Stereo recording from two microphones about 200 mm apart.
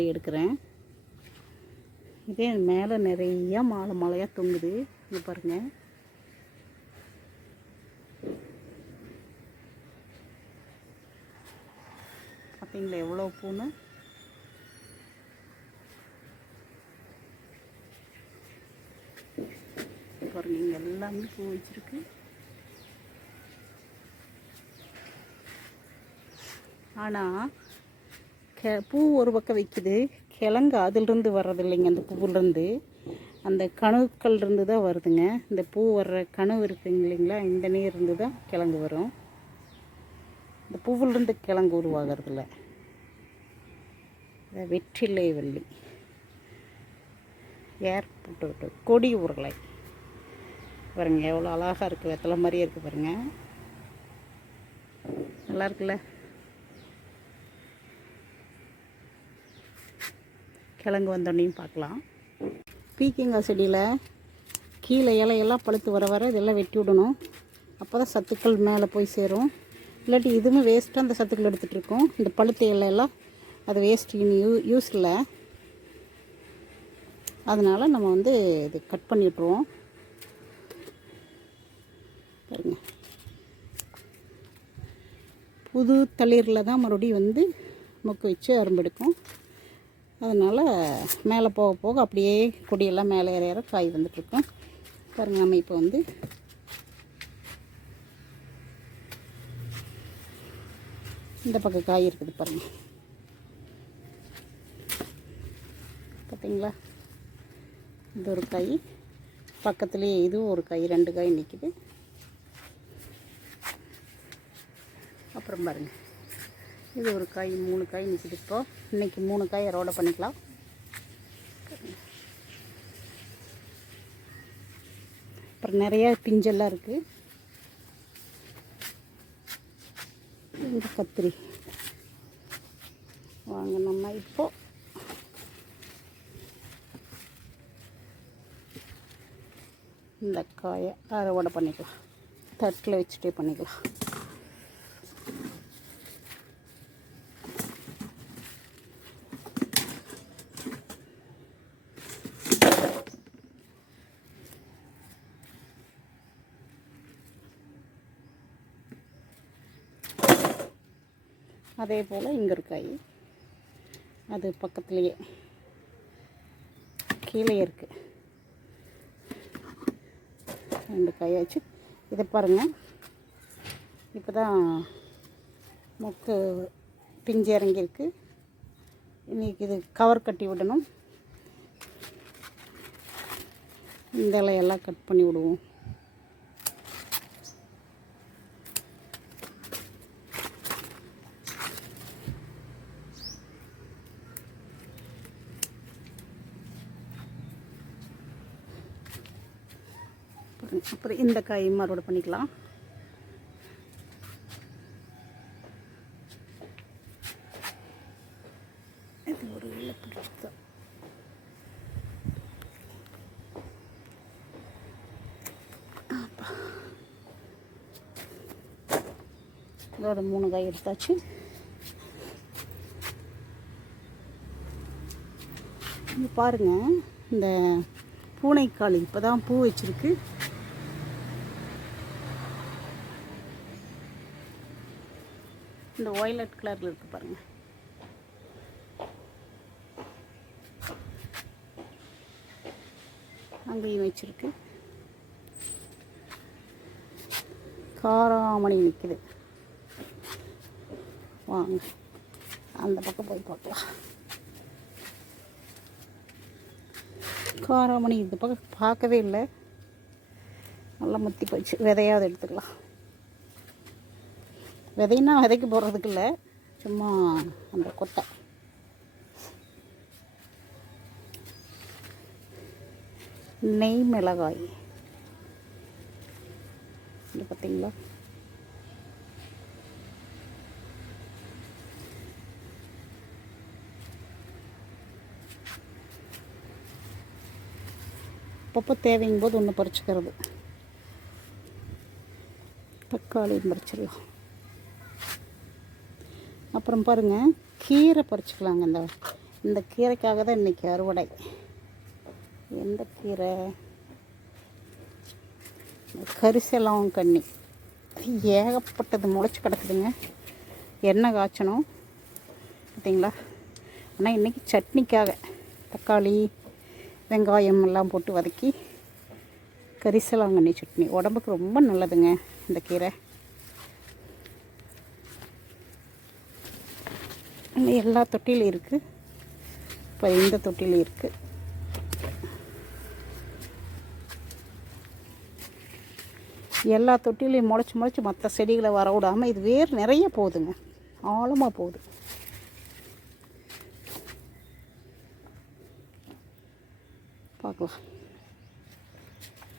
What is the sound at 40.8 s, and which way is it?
Speech, centre (ahead or behind).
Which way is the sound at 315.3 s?
Centre (ahead or behind).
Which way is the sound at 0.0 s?
5° right (ahead or behind).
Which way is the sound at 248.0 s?
15° right (ahead or behind).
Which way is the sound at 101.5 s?
40° right (ahead or behind).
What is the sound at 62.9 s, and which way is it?
Speech, 15° right (ahead or behind).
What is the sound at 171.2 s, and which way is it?
A woman's voice, 5° right (ahead or behind).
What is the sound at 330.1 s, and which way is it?
Speech, 5° right (ahead or behind).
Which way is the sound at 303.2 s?
10° right (ahead or behind).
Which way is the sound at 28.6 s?
10° left (ahead or behind).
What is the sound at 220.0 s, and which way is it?
Speech, centre (ahead or behind).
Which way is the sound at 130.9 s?
15° right (ahead or behind).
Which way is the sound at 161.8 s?
5° right (ahead or behind).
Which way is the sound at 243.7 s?
20° right (ahead or behind).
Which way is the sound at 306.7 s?
5° left (ahead or behind).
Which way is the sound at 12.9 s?
Centre (ahead or behind).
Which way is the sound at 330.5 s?
10° left (ahead or behind).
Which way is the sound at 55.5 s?
Centre (ahead or behind).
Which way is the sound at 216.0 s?
15° right (ahead or behind).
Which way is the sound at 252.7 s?
20° right (ahead or behind).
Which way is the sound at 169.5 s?
Centre (ahead or behind).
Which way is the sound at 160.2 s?
5° left (ahead or behind).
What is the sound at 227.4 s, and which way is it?
Speech, 25° right (ahead or behind).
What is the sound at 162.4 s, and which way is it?
Speech, 10° right (ahead or behind).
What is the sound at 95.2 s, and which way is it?
Speech, 45° right (ahead or behind).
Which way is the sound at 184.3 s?
25° right (ahead or behind).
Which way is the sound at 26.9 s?
5° right (ahead or behind).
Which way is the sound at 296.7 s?
35° right (ahead or behind).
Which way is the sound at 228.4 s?
10° right (ahead or behind).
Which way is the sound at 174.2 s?
5° right (ahead or behind).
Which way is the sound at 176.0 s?
Centre (ahead or behind).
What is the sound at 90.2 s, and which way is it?
A woman's voice, 25° right (ahead or behind).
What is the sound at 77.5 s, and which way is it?
A woman's voice, 20° right (ahead or behind).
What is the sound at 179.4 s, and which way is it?
A woman's voice, centre (ahead or behind).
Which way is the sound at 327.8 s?
Centre (ahead or behind).